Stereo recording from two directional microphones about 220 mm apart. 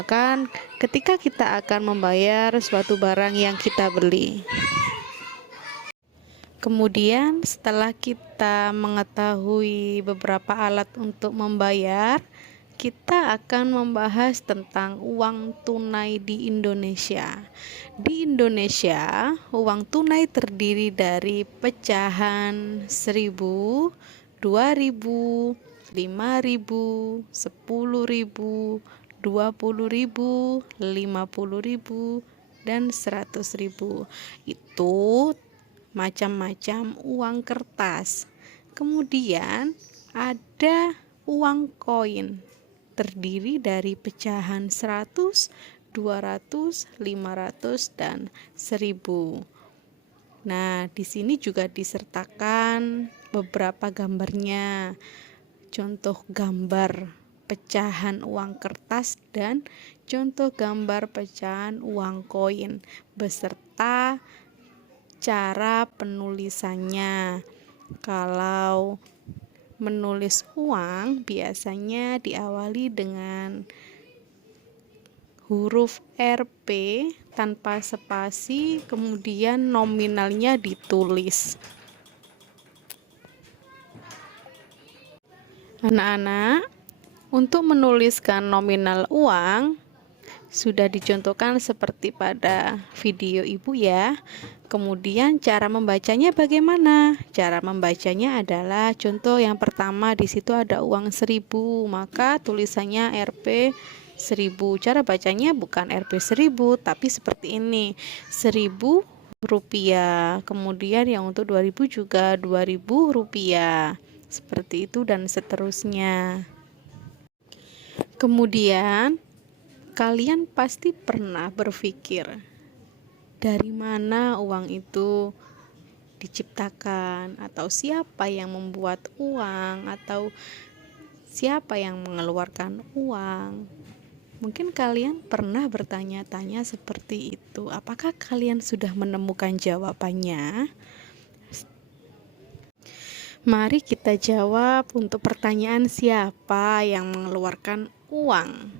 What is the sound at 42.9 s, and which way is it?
A woman's voice, 50° right (ahead or behind).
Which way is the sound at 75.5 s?
50° right (ahead or behind).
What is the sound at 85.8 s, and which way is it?
Speech, 50° right (ahead or behind).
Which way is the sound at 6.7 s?
50° right (ahead or behind).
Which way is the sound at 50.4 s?
45° right (ahead or behind).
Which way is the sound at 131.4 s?
40° right (ahead or behind).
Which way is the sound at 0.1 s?
50° right (ahead or behind).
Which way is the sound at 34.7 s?
50° right (ahead or behind).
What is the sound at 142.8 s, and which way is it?
Speech, 45° right (ahead or behind).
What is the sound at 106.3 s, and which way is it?
A woman's voice, 50° right (ahead or behind).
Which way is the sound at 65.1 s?
45° right (ahead or behind).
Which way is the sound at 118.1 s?
45° right (ahead or behind).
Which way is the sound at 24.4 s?
50° right (ahead or behind).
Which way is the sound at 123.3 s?
40° right (ahead or behind).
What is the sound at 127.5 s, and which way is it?
Speech, 40° right (ahead or behind).